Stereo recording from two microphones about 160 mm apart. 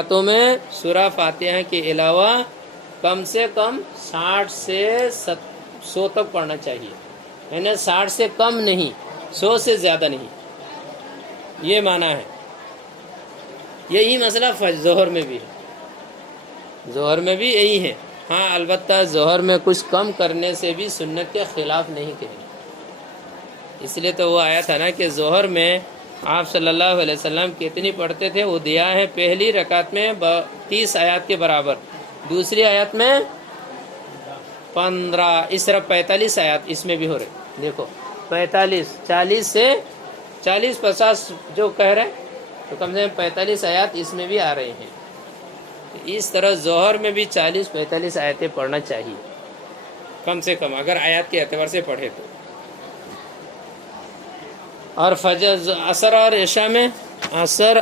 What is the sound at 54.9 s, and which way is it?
Speech, 30° right (ahead or behind).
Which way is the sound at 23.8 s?
35° right (ahead or behind).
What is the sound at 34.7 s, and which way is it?
Speech, 45° right (ahead or behind).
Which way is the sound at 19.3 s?
25° right (ahead or behind).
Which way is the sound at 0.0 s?
30° right (ahead or behind).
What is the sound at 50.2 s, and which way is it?
Speech, 50° right (ahead or behind).